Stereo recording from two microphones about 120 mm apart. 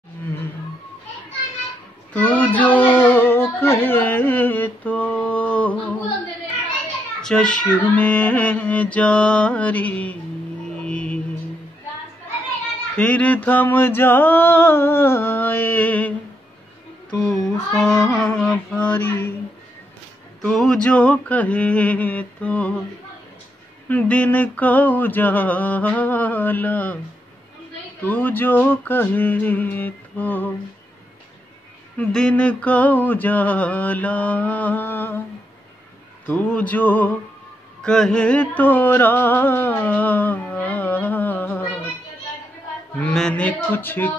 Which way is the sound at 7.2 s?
5° left (ahead or behind).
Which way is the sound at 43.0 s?
5° left (ahead or behind).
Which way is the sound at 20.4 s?
5° left (ahead or behind).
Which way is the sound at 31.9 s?
10° left (ahead or behind).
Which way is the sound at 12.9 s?
10° left (ahead or behind).